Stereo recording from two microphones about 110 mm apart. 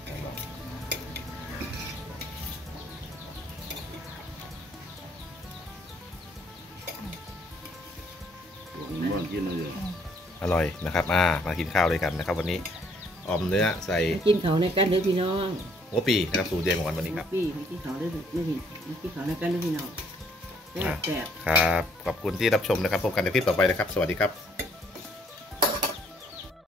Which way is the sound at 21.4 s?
10° right (ahead or behind).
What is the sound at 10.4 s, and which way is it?
Speech, 10° left (ahead or behind).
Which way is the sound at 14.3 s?
50° right (ahead or behind).